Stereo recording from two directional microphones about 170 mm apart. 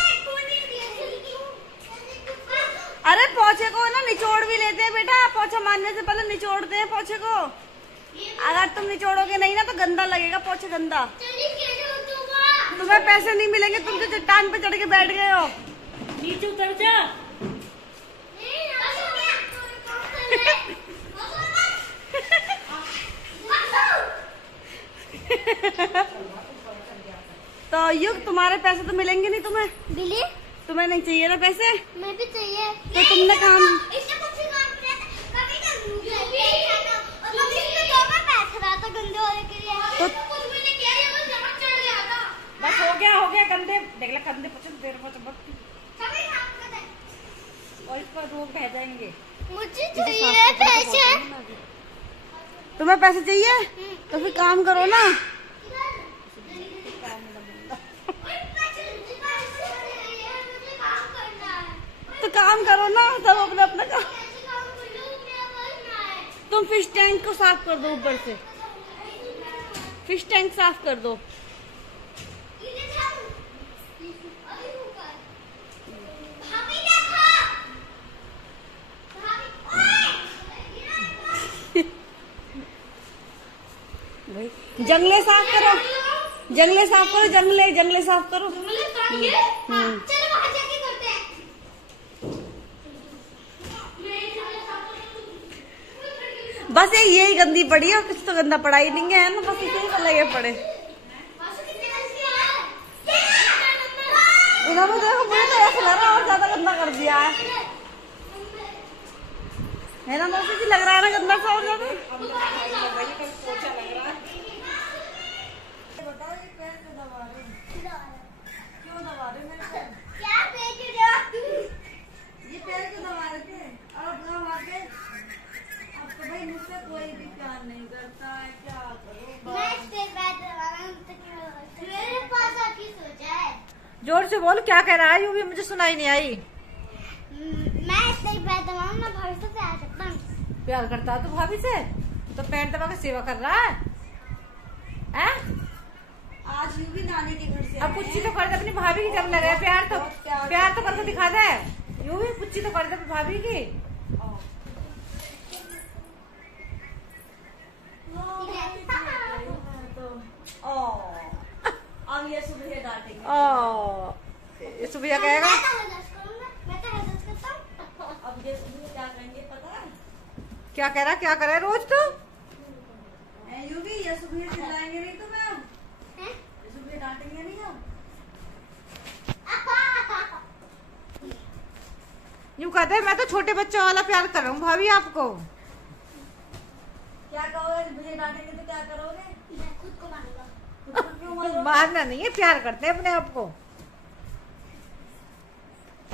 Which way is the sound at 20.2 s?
5° right (ahead or behind).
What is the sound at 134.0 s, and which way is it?
A woman's voice, 10° left (ahead or behind).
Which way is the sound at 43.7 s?
35° right (ahead or behind).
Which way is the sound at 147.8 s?
10° right (ahead or behind).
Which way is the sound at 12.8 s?
5° right (ahead or behind).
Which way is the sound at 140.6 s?
10° right (ahead or behind).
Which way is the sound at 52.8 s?
10° right (ahead or behind).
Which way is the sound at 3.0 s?
Centre (ahead or behind).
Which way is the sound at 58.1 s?
10° left (ahead or behind).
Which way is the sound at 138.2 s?
15° left (ahead or behind).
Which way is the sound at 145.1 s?
10° right (ahead or behind).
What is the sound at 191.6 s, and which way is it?
Speech, centre (ahead or behind).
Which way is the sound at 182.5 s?
5° left (ahead or behind).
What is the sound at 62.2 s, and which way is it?
Speech, 20° left (ahead or behind).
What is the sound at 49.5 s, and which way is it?
A child's voice, 20° right (ahead or behind).